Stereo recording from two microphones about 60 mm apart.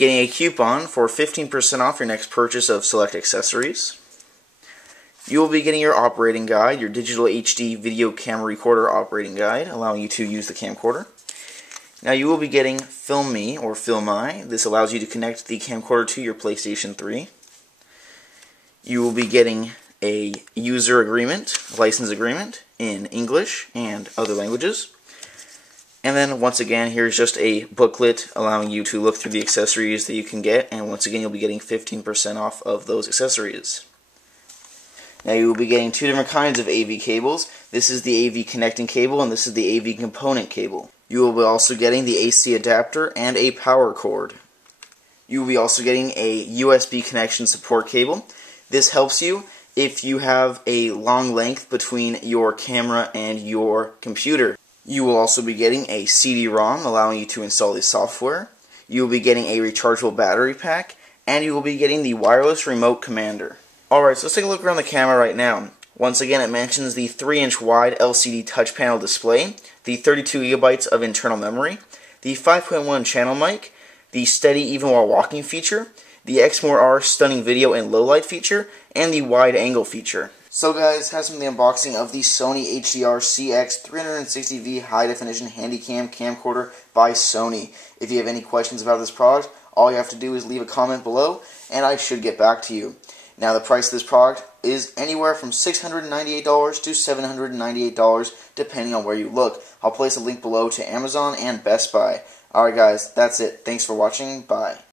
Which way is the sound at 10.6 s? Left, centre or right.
Centre.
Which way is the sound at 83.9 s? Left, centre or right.
Left.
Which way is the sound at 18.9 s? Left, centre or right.
Centre.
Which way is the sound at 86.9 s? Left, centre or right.
Left.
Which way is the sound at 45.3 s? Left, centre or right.
Left.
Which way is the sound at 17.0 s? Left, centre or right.
Centre.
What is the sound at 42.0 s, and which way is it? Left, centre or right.
Speech, left.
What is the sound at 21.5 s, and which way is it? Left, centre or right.
Speech, centre.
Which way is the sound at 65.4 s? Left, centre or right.
Centre.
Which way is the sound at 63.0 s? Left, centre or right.
Left.